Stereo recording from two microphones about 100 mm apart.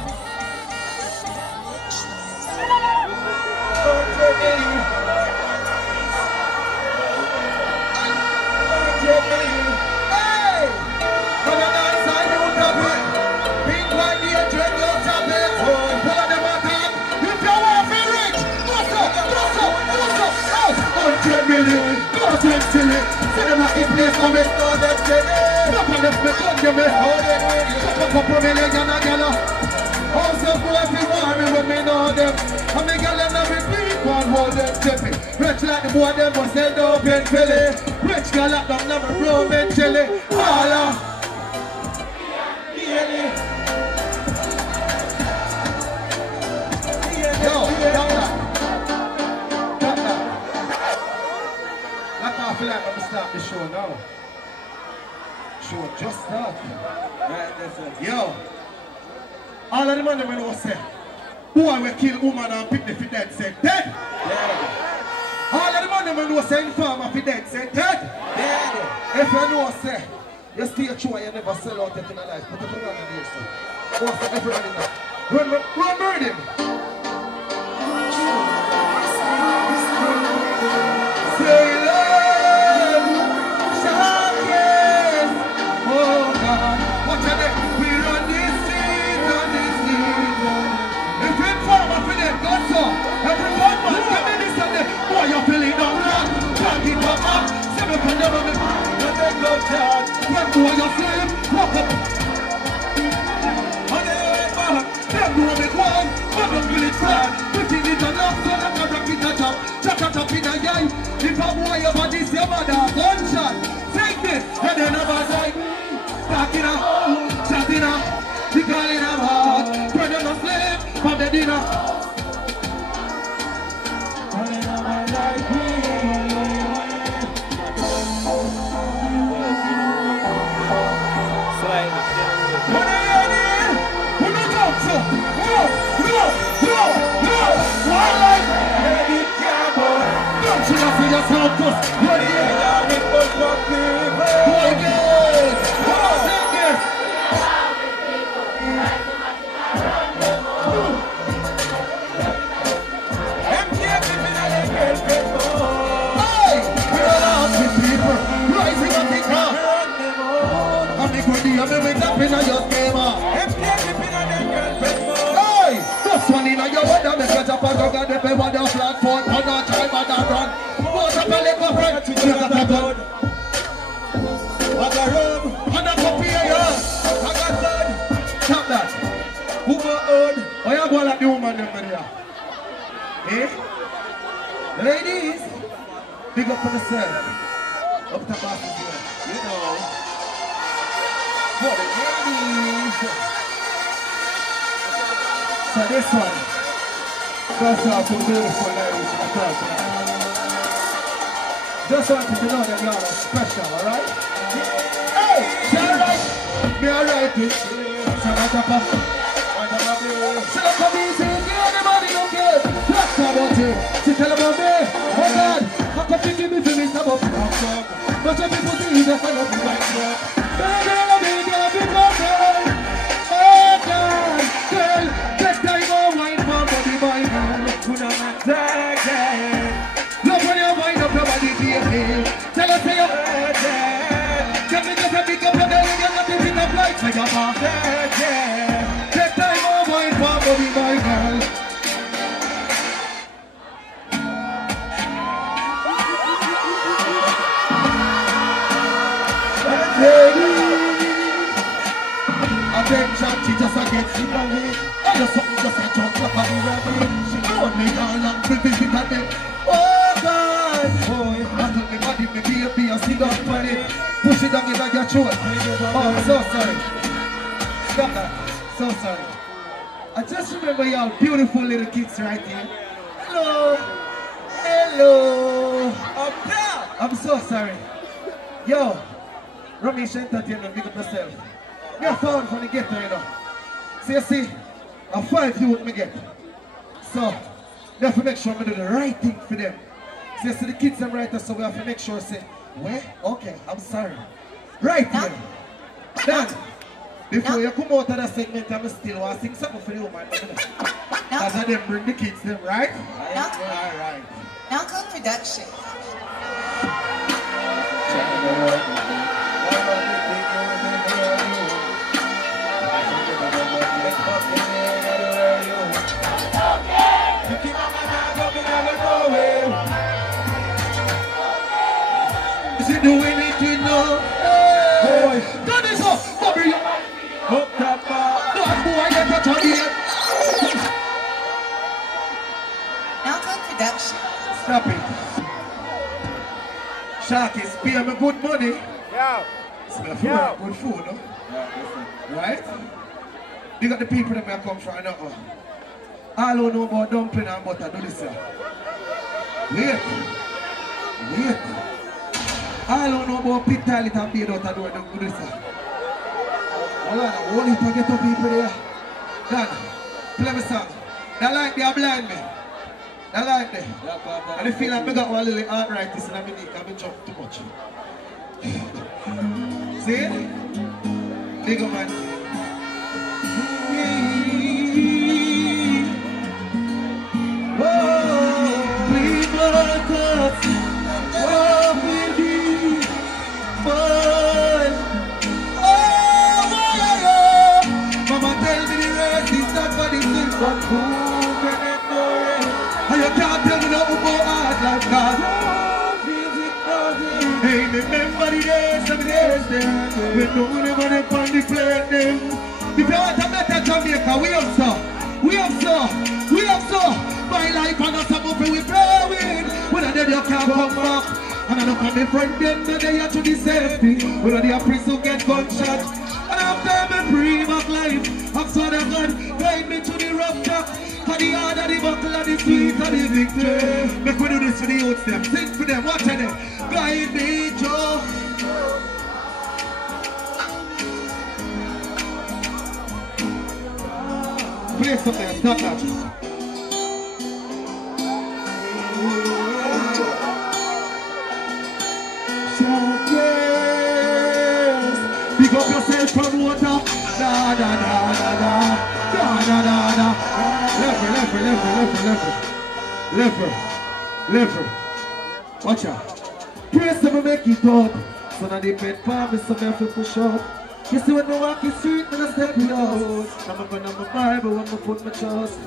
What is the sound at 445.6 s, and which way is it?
Music, 10° left (ahead or behind).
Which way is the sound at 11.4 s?
15° left (ahead or behind).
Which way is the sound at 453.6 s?
35° left (ahead or behind).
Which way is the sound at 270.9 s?
5° left (ahead or behind).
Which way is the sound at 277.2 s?
5° left (ahead or behind).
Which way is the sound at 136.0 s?
5° left (ahead or behind).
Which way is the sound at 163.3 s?
15° left (ahead or behind).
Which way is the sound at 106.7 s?
10° left (ahead or behind).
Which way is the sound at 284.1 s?
5° left (ahead or behind).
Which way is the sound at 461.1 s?
5° left (ahead or behind).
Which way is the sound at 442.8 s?
30° left (ahead or behind).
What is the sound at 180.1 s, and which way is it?
Music, centre (ahead or behind).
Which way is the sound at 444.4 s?
5° left (ahead or behind).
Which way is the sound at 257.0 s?
10° left (ahead or behind).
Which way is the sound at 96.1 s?
10° left (ahead or behind).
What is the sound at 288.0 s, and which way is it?
A man's voice, 10° left (ahead or behind).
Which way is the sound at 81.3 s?
15° left (ahead or behind).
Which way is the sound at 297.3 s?
5° left (ahead or behind).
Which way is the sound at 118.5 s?
5° left (ahead or behind).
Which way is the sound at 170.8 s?
10° left (ahead or behind).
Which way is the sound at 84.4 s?
Centre (ahead or behind).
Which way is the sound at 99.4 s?
10° left (ahead or behind).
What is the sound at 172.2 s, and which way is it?
Music, 10° left (ahead or behind).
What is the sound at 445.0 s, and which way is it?
Music, 35° left (ahead or behind).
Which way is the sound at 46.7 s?
10° left (ahead or behind).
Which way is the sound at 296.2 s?
5° left (ahead or behind).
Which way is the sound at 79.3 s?
Centre (ahead or behind).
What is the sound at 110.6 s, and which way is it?
Music, 10° left (ahead or behind).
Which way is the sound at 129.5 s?
35° left (ahead or behind).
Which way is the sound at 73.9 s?
10° left (ahead or behind).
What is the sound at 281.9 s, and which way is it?
A man's voice, 5° left (ahead or behind).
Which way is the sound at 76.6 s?
10° left (ahead or behind).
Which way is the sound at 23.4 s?
5° left (ahead or behind).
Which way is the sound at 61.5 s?
10° left (ahead or behind).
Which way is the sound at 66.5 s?
10° left (ahead or behind).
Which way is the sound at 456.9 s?
5° left (ahead or behind).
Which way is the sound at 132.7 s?
10° left (ahead or behind).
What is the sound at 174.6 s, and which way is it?
Music, 15° left (ahead or behind).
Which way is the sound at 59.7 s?
15° left (ahead or behind).